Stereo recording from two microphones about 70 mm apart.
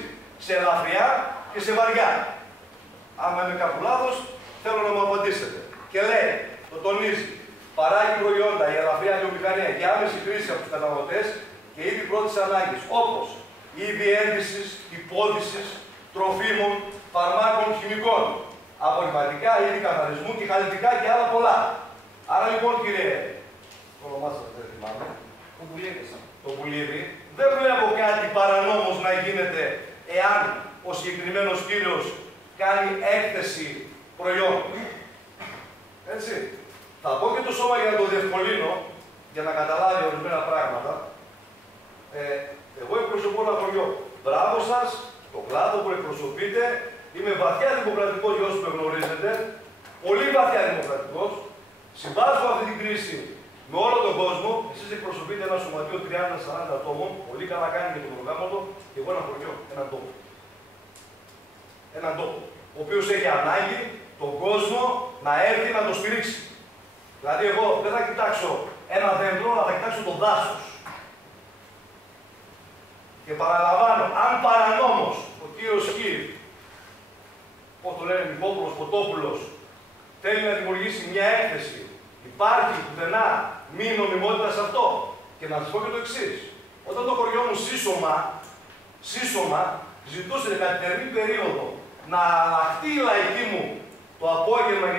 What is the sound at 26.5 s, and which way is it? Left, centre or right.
A man's voice, centre.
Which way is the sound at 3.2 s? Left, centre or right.
Centre.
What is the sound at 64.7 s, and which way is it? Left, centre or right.
A man's voice, centre.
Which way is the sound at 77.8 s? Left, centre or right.
Centre.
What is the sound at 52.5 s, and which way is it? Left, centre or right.
A man's voice, centre.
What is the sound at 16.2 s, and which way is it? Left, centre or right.
A man's voice, centre.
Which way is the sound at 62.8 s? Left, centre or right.
Centre.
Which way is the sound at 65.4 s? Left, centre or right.
Centre.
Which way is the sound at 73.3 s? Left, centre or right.
Centre.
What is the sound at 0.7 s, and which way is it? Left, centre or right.
A man's voice, centre.